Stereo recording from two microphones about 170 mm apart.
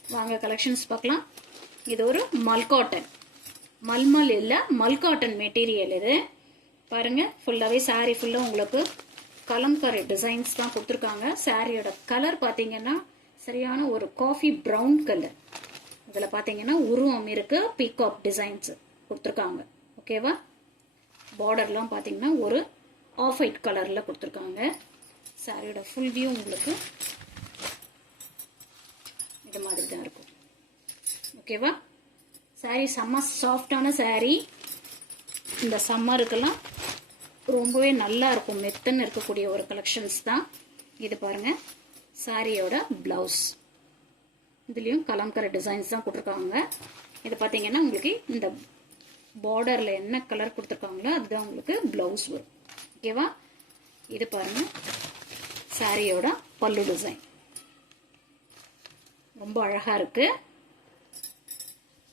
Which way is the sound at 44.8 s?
60° right (ahead or behind).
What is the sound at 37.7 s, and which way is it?
Speech, 55° right (ahead or behind).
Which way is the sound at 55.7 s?
55° right (ahead or behind).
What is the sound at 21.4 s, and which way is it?
Speech, 60° right (ahead or behind).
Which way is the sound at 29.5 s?
55° right (ahead or behind).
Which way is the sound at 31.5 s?
60° right (ahead or behind).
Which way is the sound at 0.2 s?
65° right (ahead or behind).